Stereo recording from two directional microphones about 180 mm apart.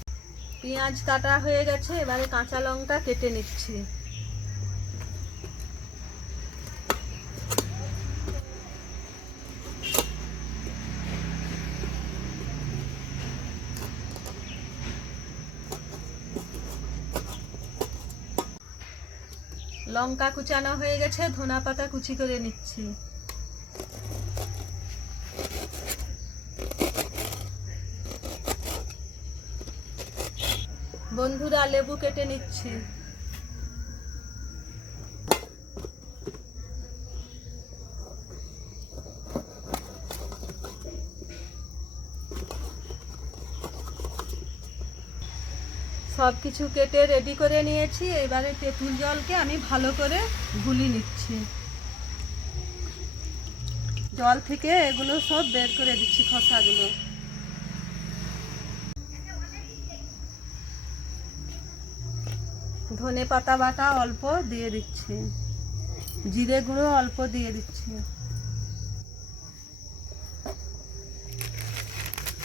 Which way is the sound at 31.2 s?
25° right (ahead or behind).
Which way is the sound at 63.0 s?
15° right (ahead or behind).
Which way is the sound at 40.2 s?
15° right (ahead or behind).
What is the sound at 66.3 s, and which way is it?
Speech, 20° right (ahead or behind).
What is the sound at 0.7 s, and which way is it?
Speech, 25° right (ahead or behind).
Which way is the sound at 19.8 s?
25° right (ahead or behind).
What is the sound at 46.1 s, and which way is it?
Speech, 20° right (ahead or behind).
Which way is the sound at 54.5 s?
10° right (ahead or behind).